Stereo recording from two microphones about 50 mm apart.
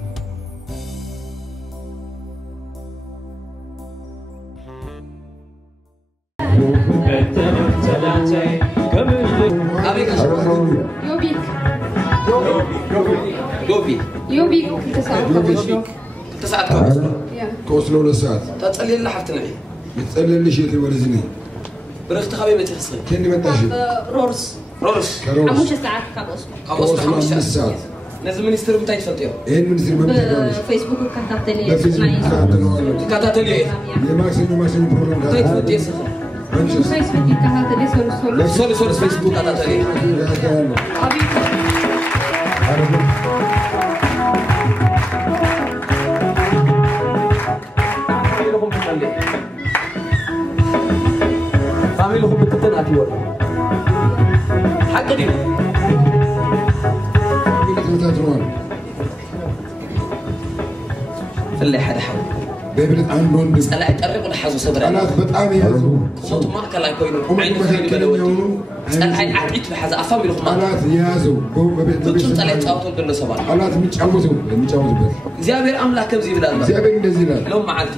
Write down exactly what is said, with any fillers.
Jobbik. Jobbik. Jobbik. تسعة كوسلو. كوسلو لساعات. تتصلي لنا حفت نبي. بتصلي لي شيء تورزني. برخت خبيبة تخسري. كني متاجي. رورس. رورس. خمس ساعات كابوسلو. كابوسلو خمس ساعات. لازم نستر متى يفلتيو. إيه نستر متى؟ فيسبوك كاتاتلي. فيسبوك كاتاتلي. كاتاتلي. يا ماكسيمو ماكسيمو بروجرام. طيب فدي سخر. مش فيسبوك كاتاتلي سوري سوري. سوري سوري فيسبوك كاتاتلي. فاميلو هم بتتن أتيور. حق دي. اللي حدا حاول. بيبرد عن نون بس. أنا أتقرب ولا حازو صدري. أنا بتعامي هذا. صوت ما كلا يكونوا. عين خير بلوتي. أنا عين عبيت بحذا أفاميلو هم. أنا يازو. كنت أنا أتعاطون كل صباح. أنا مش عاوزه مش عاوزه بس. زيابير أملاك كم زي بلاد. زيابير نزيلان. لو ما عرفت.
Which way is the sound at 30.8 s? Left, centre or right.
Left.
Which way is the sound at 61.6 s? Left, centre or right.
Centre.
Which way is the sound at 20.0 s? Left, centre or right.
Centre.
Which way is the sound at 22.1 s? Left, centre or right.
Centre.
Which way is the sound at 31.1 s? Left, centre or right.
Centre.